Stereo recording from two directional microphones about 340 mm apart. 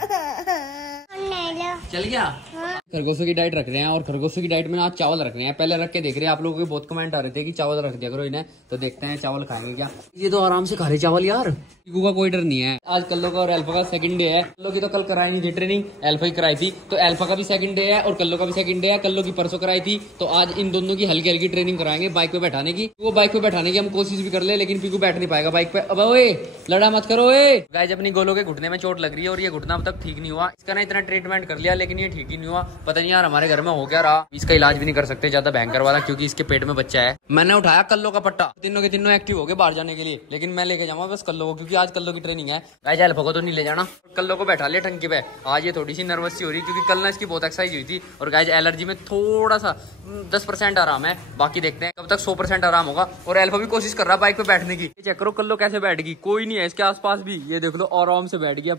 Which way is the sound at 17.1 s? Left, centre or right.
Centre.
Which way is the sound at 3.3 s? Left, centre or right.
Right.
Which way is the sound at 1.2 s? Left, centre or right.
Centre.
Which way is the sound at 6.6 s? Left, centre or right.
Centre.